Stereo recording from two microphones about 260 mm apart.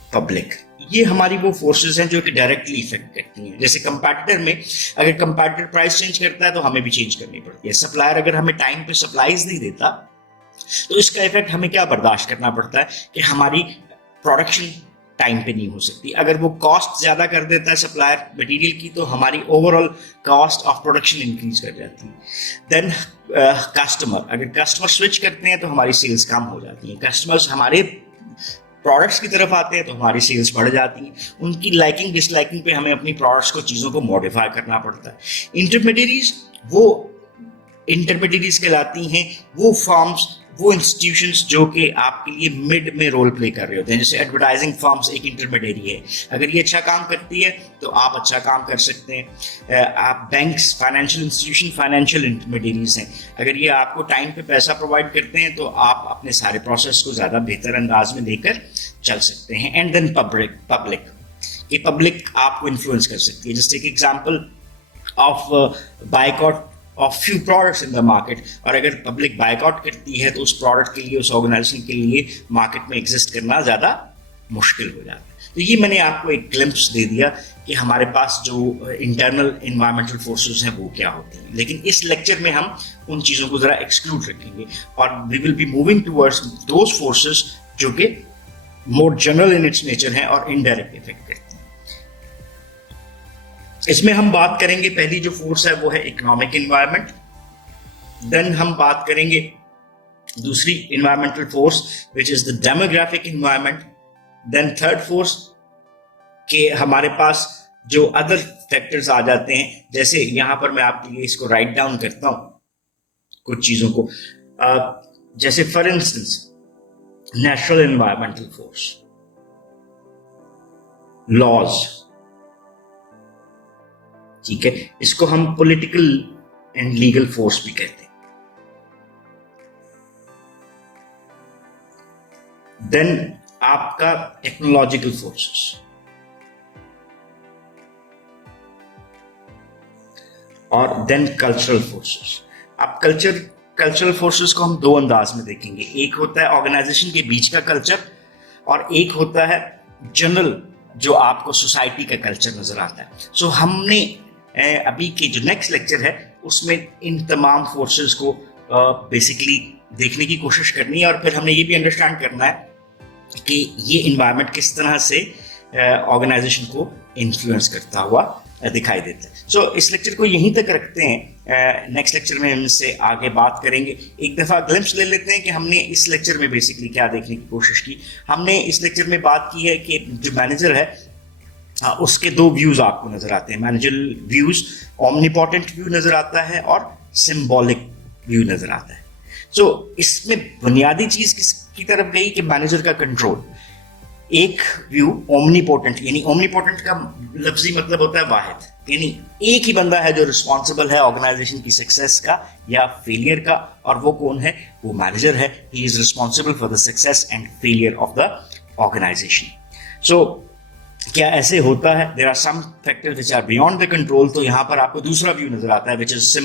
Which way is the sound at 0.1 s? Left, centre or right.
Left.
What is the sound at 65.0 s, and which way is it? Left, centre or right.
A man's voice, left.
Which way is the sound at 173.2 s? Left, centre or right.
Left.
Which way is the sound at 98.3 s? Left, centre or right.
Left.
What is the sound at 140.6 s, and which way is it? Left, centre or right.
A man's voice, left.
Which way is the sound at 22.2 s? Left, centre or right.
Left.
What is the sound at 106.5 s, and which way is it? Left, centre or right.
Speech, left.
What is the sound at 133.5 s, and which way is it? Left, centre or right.
A man's voice, left.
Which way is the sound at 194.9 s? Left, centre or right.
Left.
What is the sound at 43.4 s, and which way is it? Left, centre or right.
Speech, left.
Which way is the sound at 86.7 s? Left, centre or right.
Left.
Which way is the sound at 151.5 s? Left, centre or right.
Centre.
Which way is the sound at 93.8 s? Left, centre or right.
Left.